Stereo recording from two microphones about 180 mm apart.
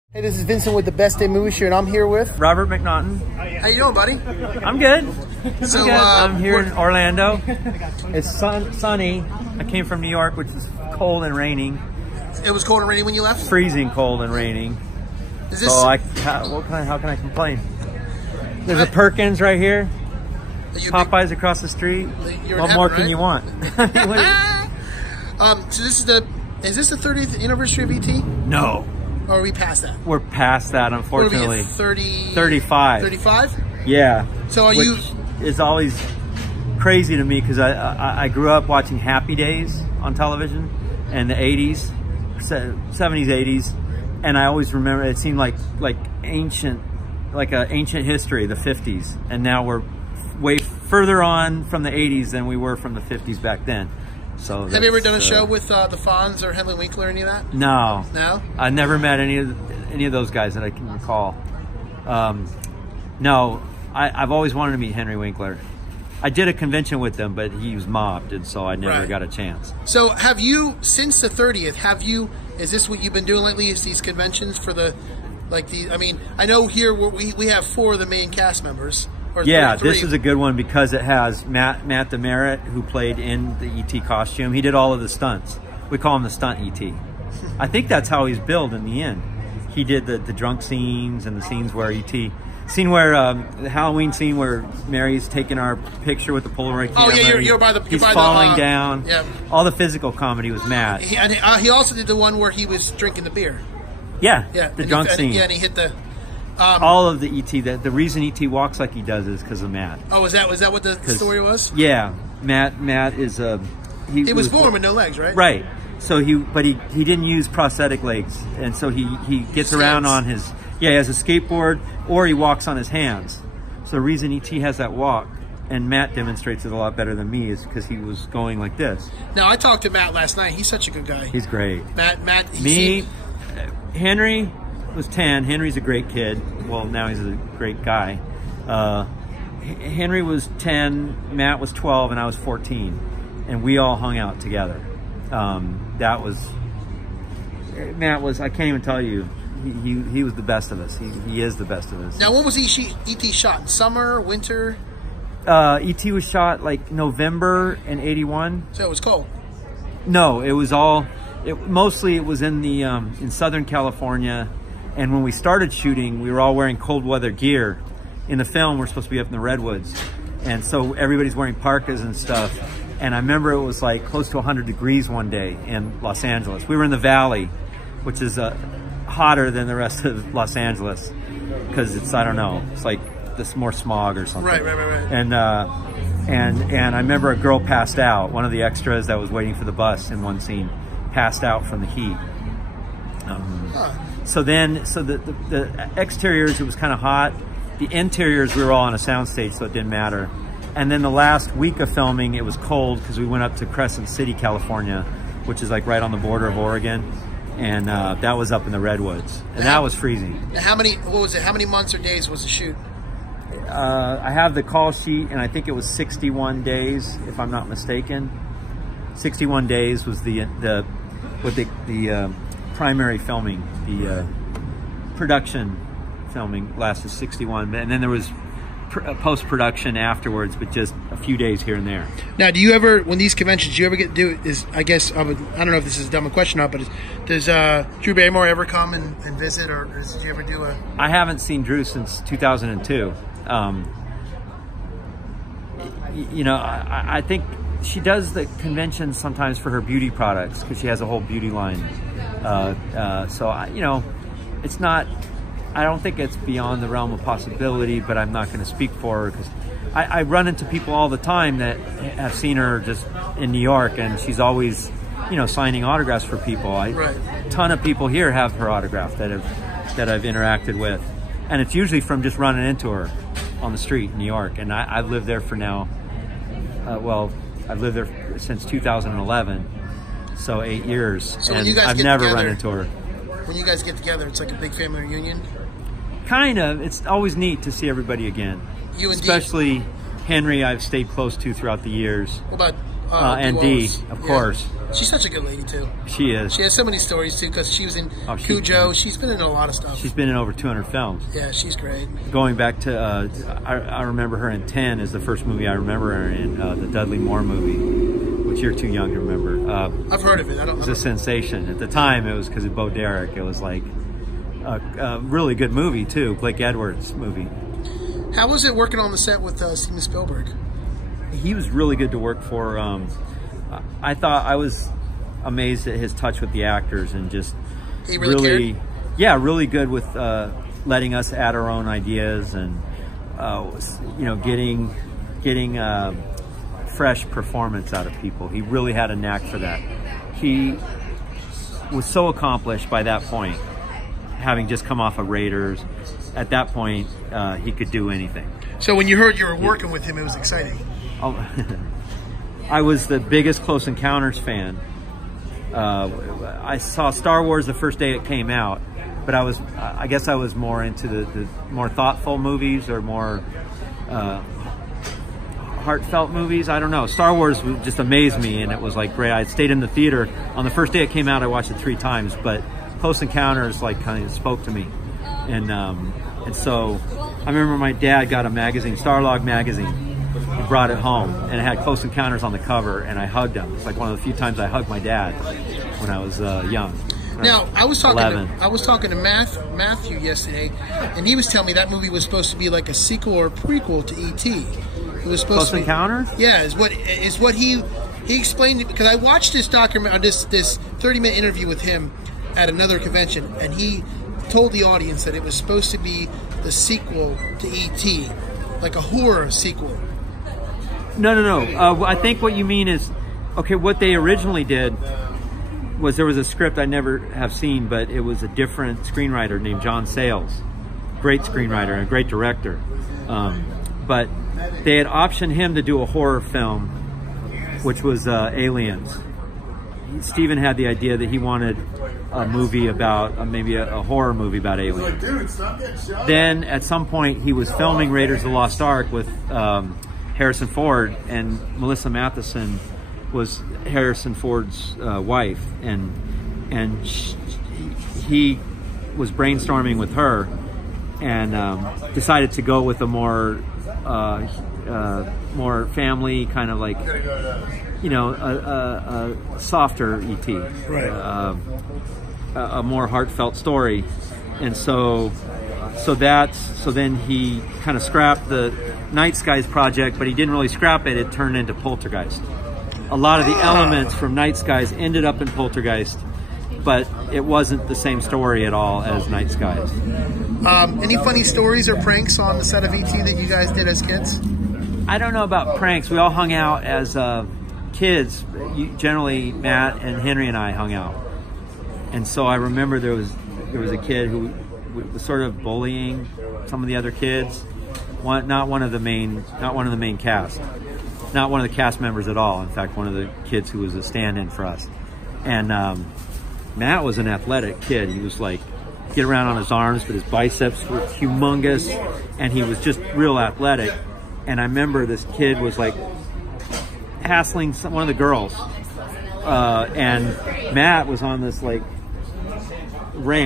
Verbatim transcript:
Hey, this is Vincent with the Best Day Movie Show, and I'm here with Robert McNaughton. How you doing, buddy? I'm good. So I'm, good. Uh, I'm here in Orlando. It's sun, sunny. I came from New York, which is cold and raining. It was cold and raining when you left? Freezing cold and raining. Is this? So I, how, what can I, how can I complain? There's a Perkins right here. Popeyes big, across the street. What more right? can you want? um, so this is the. Is this the thirtieth anniversary of E T? No. Or are we past that? We're past that, unfortunately. thirty, thirty-five. thirty-five? Yeah. So are Which you... is always crazy to me because I, I I grew up watching Happy Days on television in the eighties, seventies, eighties, and I always remember it seemed like like ancient, like a ancient history, the fifties, and now we're way further on from the eighties than we were from the fifties back then. So have you ever done a uh, show with uh, the Fonz or Henley Winkler or any of that? No. No? I never met any of any of those guys that I can recall. Um, no, I, I've always wanted to meet Henry Winkler. I did a convention with him, but he was mobbed, and so I never right. got a chance. So have you, since the thirtieth, have you, is this what you've been doing lately, is these conventions for the, like the, I mean, I know here we, we have four of the main cast members. Or yeah, three, this is a good one because it has Matt Matt DeMerit, who played in the E T costume. He did all of the stunts. We call him the stunt E T. I think that's how he's billed in the end. He did the, the drunk scenes and the scenes where E T... Scene where, um, the Halloween scene where Mary's taking our picture with the Polaroid camera. Oh, yeah, you're, you're by the... You're he's by falling the, uh, down. Yeah. All the physical comedy was Matt. He, and uh, he also did the one where he was drinking the beer. Yeah, yeah the drunk he, scene. And, yeah, and he hit the... Um, all of the E T, the, the reason E T walks like he does is because of Matt. Oh, was that was that what the story was? Yeah, Matt Matt is a... He, he was, was born with no legs, right? Right. So he, but he, he didn't use prosthetic legs, and so he, he gets Stands. around on his, yeah, he has a skateboard, or he walks on his hands. So the reason E T has that walk, and Matt demonstrates it a lot better than me, is because he was going like this. Now, I talked to Matt last night. He's such a good guy. He's great. Matt, Matt, he's me, Henry... was ten. Henry's a great kid. Well, now he's a great guy. Uh, Henry was ten, Matt was twelve, and I was fourteen. And we all hung out together. Um, that was... Matt was, I can't even tell you, he, he, he was the best of us. He, he is the best of us. Now, when was E T shot? Summer, winter? Uh, E T was shot like November in eighty-one. So it was cold? No, it was all... It, mostly it was in the um, in Southern California. And when we started shooting, we were all wearing cold weather gear. In the film, we're supposed to be up in the redwoods. And so everybody's wearing parkas and stuff. And I remember it was like close to one hundred degrees one day in Los Angeles. We were in the valley, which is uh, hotter than the rest of Los Angeles. Because it's, I don't know, it's like this more smog or something. Right, right, right, right. And, uh, and, and I remember a girl passed out. One of the extras that was waiting for the bus in one scene passed out from the heat. Um, huh. So then, so the, the, the exteriors, it was kind of hot. The interiors, we were all on a soundstage, so it didn't matter. And then the last week of filming, it was cold because we went up to Crescent City, California, which is like right on the border of Oregon. And uh, that was up in the redwoods. And that was freezing. How many, what was it, how many months or days was the shoot? Uh, I have the call sheet, and I think it was sixty-one days, if I'm not mistaken. sixty-one days was the, the what the, the uh, primary filming. The uh, production filming lasted sixty-one, and then there was pr post-production afterwards, but just a few days here and there. Now, do you ever, when these conventions, do you ever get to do, is, I guess, I, would, I don't know if this is a dumb question or not, but is, does uh, Drew Barrymore ever come and, and visit, or is, do you ever do a... I haven't seen Drew since two thousand two. Um, you know, I, I think she does the conventions sometimes for her beauty products, because she has a whole beauty line. Uh, uh, so, I, you know, it's not, I don't think it's beyond the realm of possibility, but I'm not going to speak for her, because I, I run into people all the time that have seen her just in New York, and she's always, you know, signing autographs for people. I, right. A ton of people here have her autograph that have that I've interacted with, and it's usually from just running into her on the street in New York. And I, I've lived there for now, uh, well, I've lived there since two thousand eleven. So eight years, so and I've never together, run into her. When you guys get together, it's like a big family reunion? Kind of. It's always neat to see everybody again. You and Especially D. Henry, I've stayed close to throughout the years. What about uh, uh, And Dee, of yeah. course. She's such a good lady, too. She is. She has so many stories, too, because she was in oh, Cujo. She's been in a lot of stuff. She's been in over two hundred films. Yeah, she's great. Going back to, uh, I, I remember her in ten is the first movie I remember her in, uh, the Dudley Moore movie, which you're too young to remember. Uh, I've heard of it. I don't, it was I don't a sensation. At the time, it was because of Bo Derek. It was like a, a really good movie, too. Blake Edwards movie. How was it working on the set with uh, Steven Spielberg? He was really good to work for. Um, I thought I was amazed at his touch with the actors and just he really, really yeah, really good with uh, letting us add our own ideas and uh, you know, getting getting uh, fresh performance out of people. He really had a knack for that. He was so accomplished by that point, having just come off of Raiders. At that point, uh, he could do anything. So when you heard you were working with him, it was exciting. Oh, I was the biggest Close Encounters fan. Uh, I saw Star Wars the first day it came out, but I was, I guess I was more into the, the more thoughtful movies or more uh, heartfelt movies. I don't know. Star Wars just amazed me, and it was like great. I stayed in the theater. On the first day it came out, I watched it three times, but Close Encounters like kind of spoke to me. And, um, and so I remember my dad got a magazine, Starlog magazine. He brought it home, and it had Close Encounters on the cover, and I hugged him. It's like one of the few times I hugged my dad when I was uh, young. Now, I was talking to, I was talking to Matthew, Matthew yesterday, and he was telling me that movie was supposed to be like a sequel or prequel to E T It was supposed Close to be, Encounters? Yeah, is what is what he he explained, because I watched this document, this this thirty minute interview with him at another convention, and he told the audience that it was supposed to be the sequel to E T, like a horror sequel. No, no, no. Uh, I think what you mean is, okay, what they originally did was there was a script I never have seen, but it was a different screenwriter named John Sayles. Great screenwriter and a great director. Um, but they had optioned him to do a horror film, which was uh, Aliens. Steven had the idea that he wanted a movie about, uh, maybe a, a horror movie about aliens. Then at some point he was filming Raiders of the Lost Ark with um, Harrison Ford, and Melissa Matheson was Harrison Ford's uh, wife, and and she, he was brainstorming with her and um, decided to go with a more uh, uh, more family kind of like, you know, a, a, a softer E T, right? Uh, a, a more heartfelt story, and so so that's so then he kind of scrapped the Night Skies project, but he didn't really scrap it. It turned into Poltergeist. A lot of the elements from Night Skies ended up in Poltergeist, but it wasn't the same story at all as Night Skies. Um, any funny stories or pranks on the set of E T that you guys did as kids? I don't know about pranks. We all hung out as uh, kids. Generally, Matt and Henry and I hung out. And so I remember there was there was a kid who was sort of bullying some of the other kids. One, not one of the main, not one of the main cast, not one of the cast members at all. In fact, one of the kids who was a stand-in for us. And um, Matt was an athletic kid. He was like, get around on his arms, but his biceps were humongous, and he was just real athletic. And I remember this kid was like hassling some, one of the girls, uh, and Matt was on this like ramp.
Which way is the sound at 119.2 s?
10° left (ahead or behind).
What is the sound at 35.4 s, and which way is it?
Speech, 10° left (ahead or behind).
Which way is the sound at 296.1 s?
5° left (ahead or behind).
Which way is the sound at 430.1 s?
10° left (ahead or behind).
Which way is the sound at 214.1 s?
15° left (ahead or behind).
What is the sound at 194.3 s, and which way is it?
Speech, 10° left (ahead or behind).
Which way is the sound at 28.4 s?
5° left (ahead or behind).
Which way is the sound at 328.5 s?
5° left (ahead or behind).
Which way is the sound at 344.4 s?
Centre (ahead or behind).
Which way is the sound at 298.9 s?
10° right (ahead or behind).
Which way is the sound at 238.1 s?
10° left (ahead or behind).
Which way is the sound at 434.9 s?
20° right (ahead or behind).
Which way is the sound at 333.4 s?
10° left (ahead or behind).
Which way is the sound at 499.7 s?
10° left (ahead or behind).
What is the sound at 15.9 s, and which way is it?
Speech, 15° left (ahead or behind).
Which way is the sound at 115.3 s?
5° left (ahead or behind).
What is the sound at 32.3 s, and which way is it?
Speech, 10° left (ahead or behind).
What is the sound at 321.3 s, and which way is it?
Speech, 10° left (ahead or behind).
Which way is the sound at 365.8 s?
10° left (ahead or behind).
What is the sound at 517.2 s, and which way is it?
Speech, 5° left (ahead or behind).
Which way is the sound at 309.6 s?
5° left (ahead or behind).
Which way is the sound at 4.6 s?
10° left (ahead or behind).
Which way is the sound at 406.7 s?
35° left (ahead or behind).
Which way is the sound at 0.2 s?
10° right (ahead or behind).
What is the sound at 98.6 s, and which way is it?
Speech, 5° left (ahead or behind).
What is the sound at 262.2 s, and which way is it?
Speech, 5° left (ahead or behind).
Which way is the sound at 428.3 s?
15° left (ahead or behind).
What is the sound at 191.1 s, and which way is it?
Speech, 10° left (ahead or behind).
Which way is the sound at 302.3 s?
5° left (ahead or behind).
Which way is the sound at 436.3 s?
5° left (ahead or behind).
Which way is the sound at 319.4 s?
20° left (ahead or behind).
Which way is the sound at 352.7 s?
10° left (ahead or behind).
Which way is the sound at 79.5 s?
10° left (ahead or behind).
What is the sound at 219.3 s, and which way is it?
Speech, 15° left (ahead or behind).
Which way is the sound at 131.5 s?
10° left (ahead or behind).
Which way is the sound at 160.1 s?
10° left (ahead or behind).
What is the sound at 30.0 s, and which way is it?
Speech, 5° left (ahead or behind).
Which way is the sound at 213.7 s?
15° left (ahead or behind).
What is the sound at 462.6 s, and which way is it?
Speech, 5° left (ahead or behind).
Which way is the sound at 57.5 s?
10° left (ahead or behind).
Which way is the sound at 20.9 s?
5° left (ahead or behind).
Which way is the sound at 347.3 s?
15° left (ahead or behind).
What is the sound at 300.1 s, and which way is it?
Speech, 5° left (ahead or behind).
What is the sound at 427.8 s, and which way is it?
Speech, 15° left (ahead or behind).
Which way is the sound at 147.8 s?
5° left (ahead or behind).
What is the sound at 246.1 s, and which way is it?
A man's voice, 5° left (ahead or behind).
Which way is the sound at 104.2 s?
10° left (ahead or behind).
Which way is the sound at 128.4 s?
Centre (ahead or behind).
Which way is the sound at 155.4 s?
10° left (ahead or behind).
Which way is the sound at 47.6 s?
10° left (ahead or behind).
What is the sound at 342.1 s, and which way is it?
Speech, 10° left (ahead or behind).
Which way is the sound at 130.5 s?
35° left (ahead or behind).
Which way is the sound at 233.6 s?
Centre (ahead or behind).